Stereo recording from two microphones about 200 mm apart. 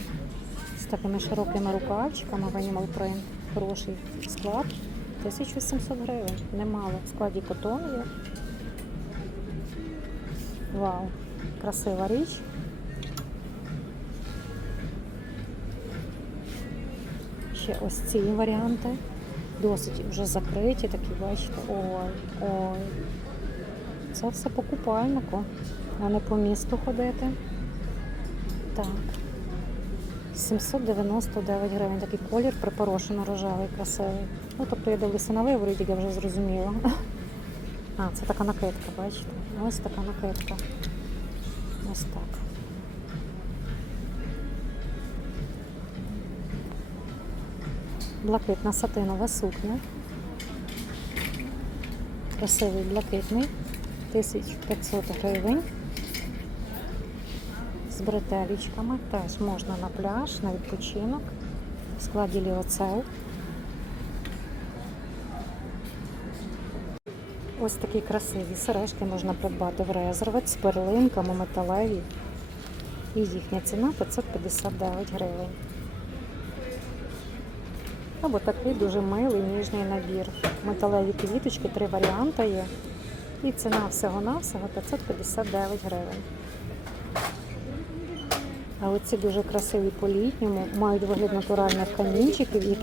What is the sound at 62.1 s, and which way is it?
Speech, 10° right (ahead or behind).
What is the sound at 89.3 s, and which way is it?
A woman's voice, 15° right (ahead or behind).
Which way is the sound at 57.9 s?
15° right (ahead or behind).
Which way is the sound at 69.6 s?
15° right (ahead or behind).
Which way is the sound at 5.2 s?
15° right (ahead or behind).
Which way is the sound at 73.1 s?
15° right (ahead or behind).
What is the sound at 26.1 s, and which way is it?
A woman's voice, 10° right (ahead or behind).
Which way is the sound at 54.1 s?
15° right (ahead or behind).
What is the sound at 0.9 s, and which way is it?
A woman's voice, 10° right (ahead or behind).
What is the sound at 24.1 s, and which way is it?
A woman's voice, 15° right (ahead or behind).